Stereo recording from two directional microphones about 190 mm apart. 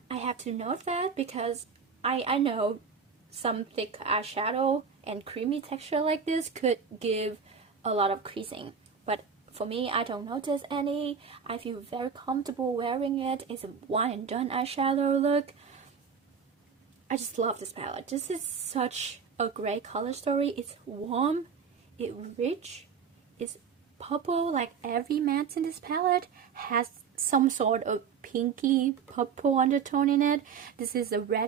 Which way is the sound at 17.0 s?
40° right (ahead or behind).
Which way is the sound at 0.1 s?
35° right (ahead or behind).